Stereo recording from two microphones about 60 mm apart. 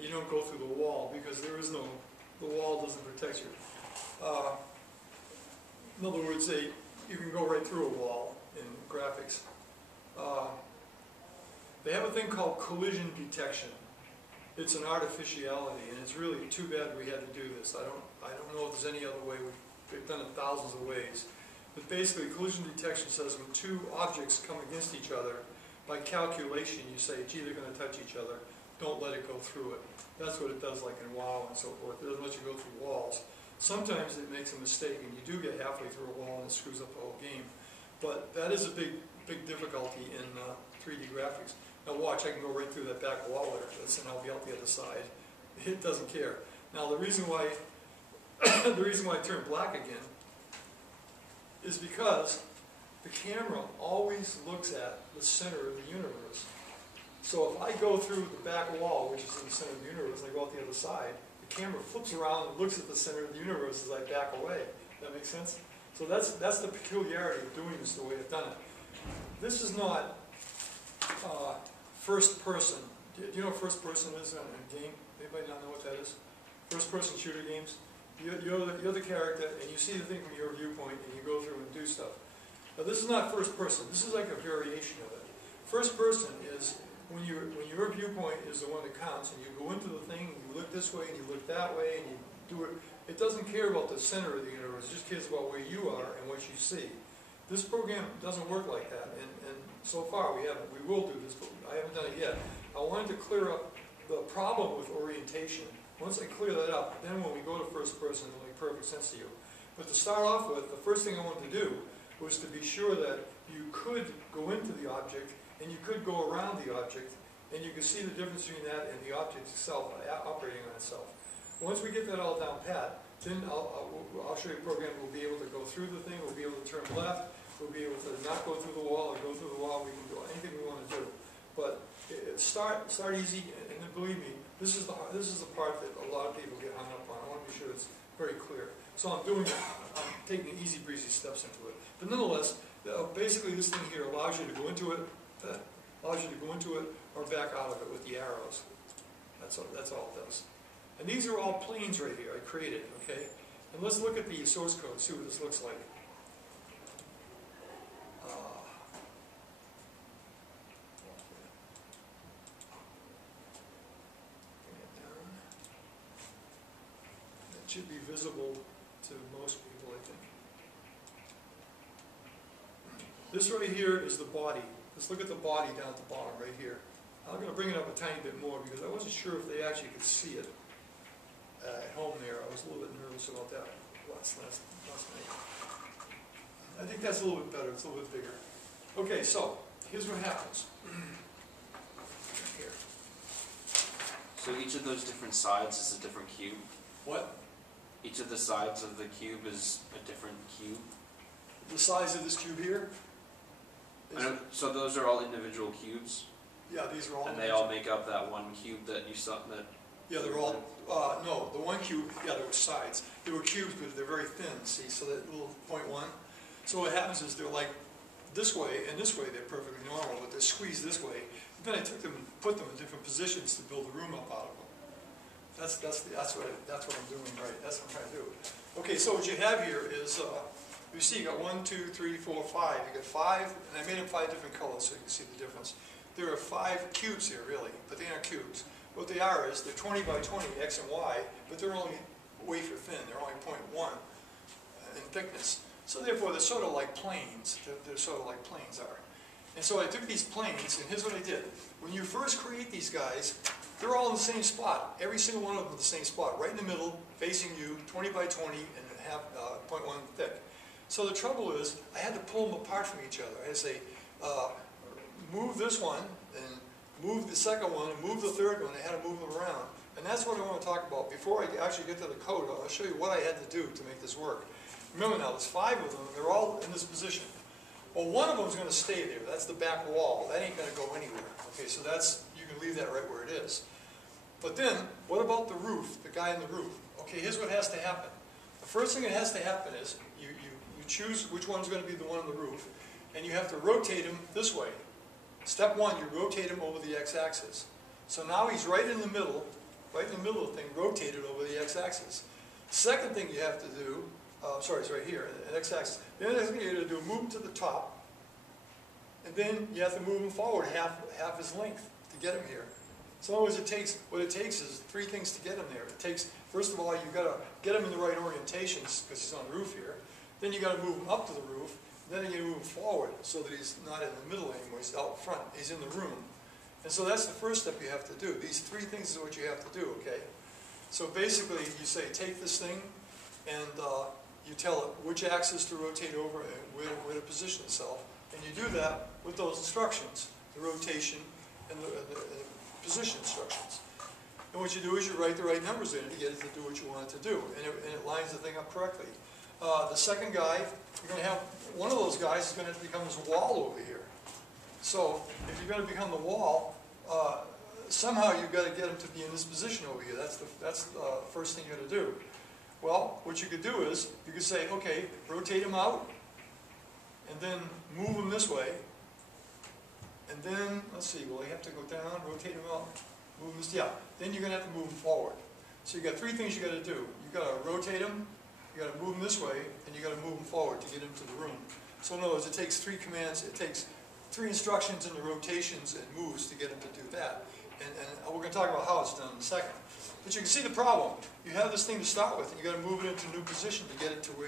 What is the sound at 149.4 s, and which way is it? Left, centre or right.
Speech, left.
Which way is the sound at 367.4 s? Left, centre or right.
Centre.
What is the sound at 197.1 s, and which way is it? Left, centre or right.
A man's voice, left.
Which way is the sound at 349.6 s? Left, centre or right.
Centre.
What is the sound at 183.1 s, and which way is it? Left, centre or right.
Speech, left.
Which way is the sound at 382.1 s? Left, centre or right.
Centre.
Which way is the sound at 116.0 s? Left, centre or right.
Left.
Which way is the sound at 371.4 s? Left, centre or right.
Centre.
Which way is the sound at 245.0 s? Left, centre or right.
Centre.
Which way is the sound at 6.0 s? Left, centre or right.
Left.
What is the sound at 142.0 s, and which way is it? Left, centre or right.
A man's voice, left.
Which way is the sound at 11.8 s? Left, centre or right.
Left.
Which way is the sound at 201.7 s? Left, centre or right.
Centre.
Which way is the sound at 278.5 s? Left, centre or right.
Centre.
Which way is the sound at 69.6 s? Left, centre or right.
Left.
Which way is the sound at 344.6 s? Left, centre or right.
Centre.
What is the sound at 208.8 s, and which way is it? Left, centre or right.
A man's voice, centre.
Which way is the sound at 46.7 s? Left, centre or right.
Left.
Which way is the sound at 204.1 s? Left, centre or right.
Centre.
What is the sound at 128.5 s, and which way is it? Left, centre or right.
A man's voice, left.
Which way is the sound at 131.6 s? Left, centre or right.
Left.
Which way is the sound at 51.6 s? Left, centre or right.
Left.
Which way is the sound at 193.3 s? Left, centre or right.
Left.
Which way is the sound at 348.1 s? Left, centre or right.
Centre.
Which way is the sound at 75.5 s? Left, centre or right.
Left.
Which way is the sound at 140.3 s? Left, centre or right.
Left.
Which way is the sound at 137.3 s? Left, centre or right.
Left.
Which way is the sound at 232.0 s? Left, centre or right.
Centre.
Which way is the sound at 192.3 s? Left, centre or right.
Left.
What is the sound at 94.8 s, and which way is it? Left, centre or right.
Speech, left.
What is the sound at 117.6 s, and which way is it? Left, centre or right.
A man's voice, left.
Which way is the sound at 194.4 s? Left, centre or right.
Centre.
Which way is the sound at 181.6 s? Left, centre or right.
Left.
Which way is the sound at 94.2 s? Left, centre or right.
Centre.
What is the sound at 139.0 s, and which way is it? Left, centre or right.
A man's voice, left.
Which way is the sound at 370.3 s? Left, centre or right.
Centre.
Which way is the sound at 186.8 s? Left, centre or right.
Left.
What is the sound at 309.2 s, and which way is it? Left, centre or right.
Speech, centre.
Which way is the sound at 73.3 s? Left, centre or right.
Left.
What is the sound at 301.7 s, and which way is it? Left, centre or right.
Speech, centre.